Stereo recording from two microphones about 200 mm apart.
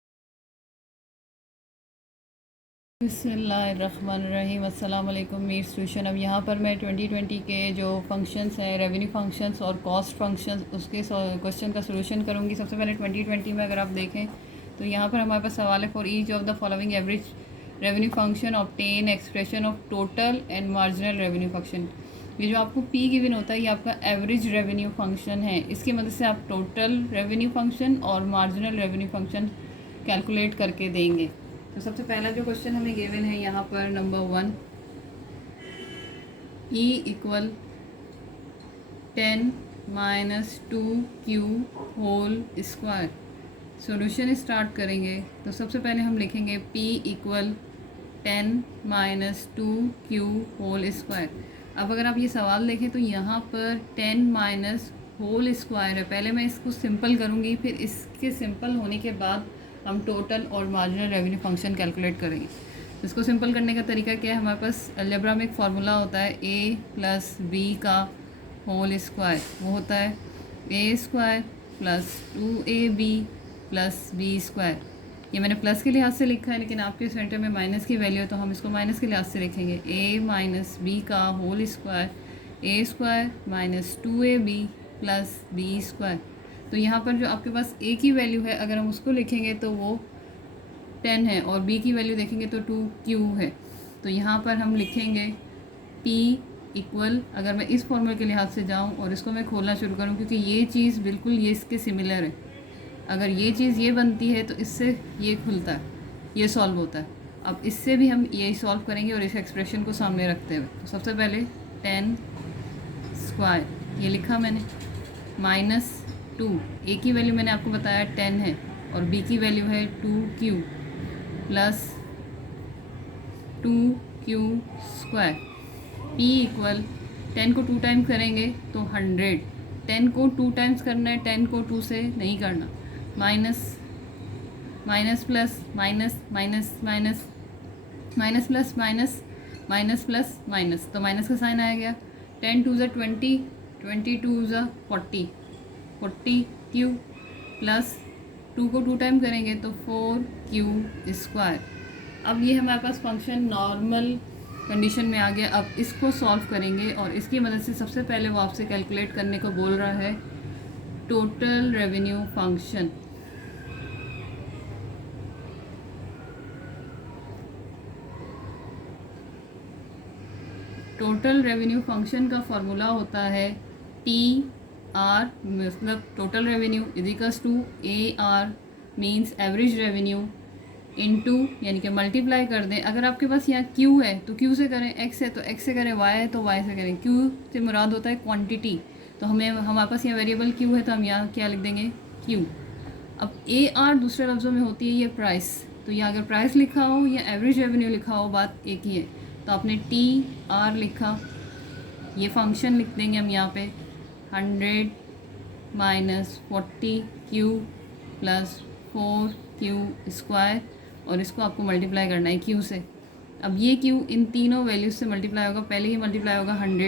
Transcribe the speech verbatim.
बिस्मिल्लाहिर्रहमानिर्रहीम। अस्सलाम वालेकुम। मीर ट्यूशन। अब यहाँ पर मैं ट्वेंटी ट्वेंटी के जो फंक्शंस हैं, रेवेन्यू फंक्शंस और कॉस्ट फंक्शंस, उसके क्वेश्चन का सलूशन करूँगी। सबसे पहले ट्वेंटी ट्वेंटी में अगर आप देखें तो यहाँ पर हमारे पास सवाल है, for each of the following average revenue function obtain expression of total and marginal revenue function. ये जो आपको पी गिवन होता है ये आपका एवरेज रेवेन्यू फंक्शन है। इसकी मदद से आप टोटल रेवेन्यू फंक्शन और मार्जिनल रेवेन्यू फंक्शन कैलकुलेट करके देंगे। तो सबसे पहला जो क्वेश्चन हमें गिवन है यहाँ पर number one, E equal tan minus two Q whole square. Solution start करेंगे तो सबसे पहले हम लिखेंगे P equal tan minus two Q whole square. अब अगर आप ये सवाल देखें तो यहाँ पर टेन माइनस होल स्क्वायर है। पहले मैं इसको सिंपल करूँगी, फिर इसके सिंपल होने के बाद हम टोटल और मार्जिनल रेवेन्यू फंक्शन कैलकुलेट करेंगे। तो इसको सिंपल करने का तरीका क्या है, हमारे पास अलजेब्रा में एक फार्मूला होता है ए प्लस बी का होल स्क्वायर। वो होता है ए square plus two A B plus B square. ये मैंने प्लस के लिहाज से लिखा है, लेकिन आपके सेंटर में माइनस की वैल्यू है तो हम इसको माइनस के लिहाज से लिखेंगे। ए माइनस बी का whole square, A square minus two A B plus B square. तो यहाँ पर जो आपके पास ए की वैल्यू है अगर हम उसको लिखेंगे तो वो टेन है, और बी की वैल्यू देखेंगे तो टू क्यू है। तो यहाँ पर हम लिखेंगे पी इक्वल, अगर मैं इस फॉर्मूले के लिहाज से जाऊँ और इसको मैं खोलना शुरू करूँ, क्योंकि ये चीज़ बिल्कुल ये इसके सिमिलर है। अगर ये चीज़ ये बनती है तो इससे ये खुलता है, ये सॉल्व होता है। अब इससे भी हम यही सॉल्व करेंगे और इस एक्सप्रेशन को सामने रखते हुए। तो सबसे पहले टेन स्क्वायर ये लिखा मैंने, माइनस टू, ए की वैल्यू मैंने आपको बताया टेन है और बी की वैल्यू है to Q, plus two Q square. P equal tan को टू टाइम्स करेंगे तो हंड्रेड, टेन को टू टाइम्स करना है, टेन को टू से नहीं करना। Minus minus plus minus minus minus minus plus minus minus plus minus, तो माइनस का साइन आ गया। टेन टू ज़ा ट्वेंटी, ट्वेंटी टू ज़ा forty, forty Q plus two को टू टाइम करेंगे तो फोर क्यू स्क्वायर। अब ये हमारे पास फंक्शन नॉर्मल कंडीशन में आ गया। अब इसको सॉल्व करेंगे और इसकी मदद से सबसे पहले वो आपसे कैलकुलेट करने को बोल रहा है total revenue function. Total revenue function का फॉर्मूला होता है टी आर, मतलब total revenue is equals to A R means average revenue into, यानी कि मल्टीप्लाई कर दें। अगर आपके पास यहाँ क्यू है तो क्यू से करें, एक्स है तो एक्स से करें, वाई है तो वाई से करें। क्यू से मुराद होता है क्वांटिटी, तो हमें हमारे पास यहाँ वेरिएबल क्यू है तो हम यहाँ क्या लिख देंगे क्यू। अब ए आर दूसरे लफ्ज़ों में होती है ये प्राइस, तो यहाँ अगर प्राइस लिखा हो या एवरेज रेवेन्यू लिखा हो बात एक ही है। तो आपने टी आर लिखा, ये फंक्शन लिख देंगे हम यहाँ पे hundred minus forty Q plus four Q square, और इसको आपको मल्टीप्लाई करना है क्यू से। अब ये क्यू इन तीनों वैल्यूज से मल्टीप्लाई होगा, पहले ही मल्टीप्लाई होगा हंड्रेड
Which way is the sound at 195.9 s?
60° left (ahead or behind).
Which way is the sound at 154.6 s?
45° left (ahead or behind).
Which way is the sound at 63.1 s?
60° left (ahead or behind).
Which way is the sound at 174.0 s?
60° left (ahead or behind).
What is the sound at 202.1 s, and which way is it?
A woman's voice, 60° left (ahead or behind).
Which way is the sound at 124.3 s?
60° left (ahead or behind).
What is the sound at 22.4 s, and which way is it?
A woman's voice, 40° left (ahead or behind).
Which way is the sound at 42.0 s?
60° left (ahead or behind).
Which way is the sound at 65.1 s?
55° left (ahead or behind).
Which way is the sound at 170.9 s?
60° left (ahead or behind).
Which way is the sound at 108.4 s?
55° left (ahead or behind).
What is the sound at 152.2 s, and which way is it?
A woman's voice, 45° left (ahead or behind).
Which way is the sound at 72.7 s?
55° left (ahead or behind).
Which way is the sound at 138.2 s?
55° left (ahead or behind).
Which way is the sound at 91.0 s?
55° left (ahead or behind).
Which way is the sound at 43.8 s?
60° left (ahead or behind).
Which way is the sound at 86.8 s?
55° left (ahead or behind).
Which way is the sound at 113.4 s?
60° left (ahead or behind).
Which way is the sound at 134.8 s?
55° left (ahead or behind).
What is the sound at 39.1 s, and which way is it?
Speech, 60° left (ahead or behind).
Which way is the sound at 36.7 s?
60° left (ahead or behind).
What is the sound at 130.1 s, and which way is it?
A woman's voice, 60° left (ahead or behind).